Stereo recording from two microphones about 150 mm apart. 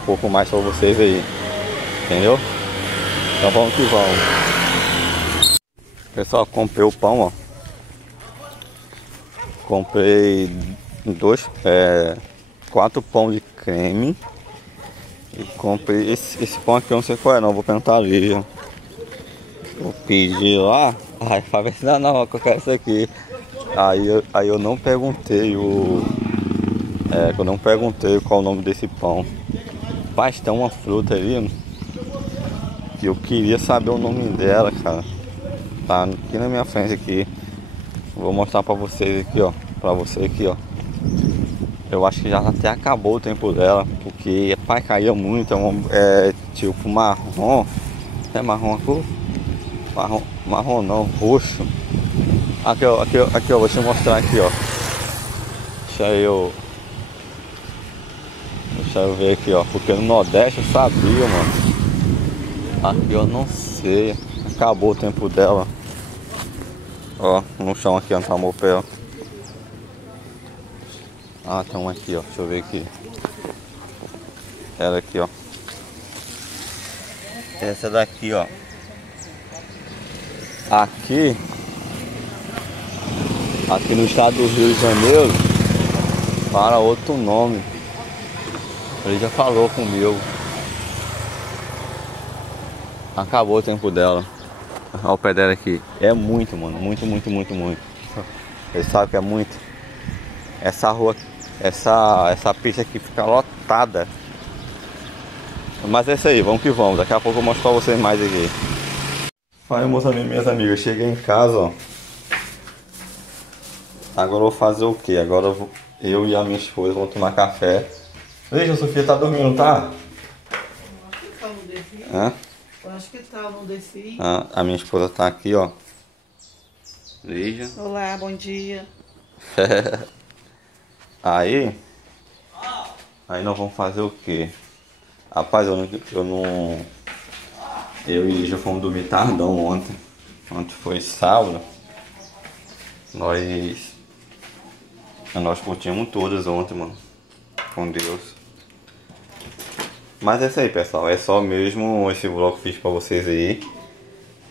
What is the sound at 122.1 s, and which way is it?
Speech, 25° left (ahead or behind).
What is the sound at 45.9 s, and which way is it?
Speech, 20° left (ahead or behind).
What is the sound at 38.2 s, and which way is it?
Speech, 35° left (ahead or behind).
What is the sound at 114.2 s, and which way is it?
Speech, 40° left (ahead or behind).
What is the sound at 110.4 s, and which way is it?
Speech, 15° left (ahead or behind).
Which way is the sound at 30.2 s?
35° left (ahead or behind).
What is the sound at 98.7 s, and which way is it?
Speech, 25° left (ahead or behind).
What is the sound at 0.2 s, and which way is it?
Speech, 25° left (ahead or behind).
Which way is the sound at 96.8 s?
60° left (ahead or behind).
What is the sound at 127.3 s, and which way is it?
Speech, 5° right (ahead or behind).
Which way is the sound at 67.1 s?
10° left (ahead or behind).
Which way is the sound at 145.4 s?
Centre (ahead or behind).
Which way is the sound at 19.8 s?
25° left (ahead or behind).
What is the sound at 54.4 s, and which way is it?
Vehicle, 5° left (ahead or behind).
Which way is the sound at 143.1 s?
10° left (ahead or behind).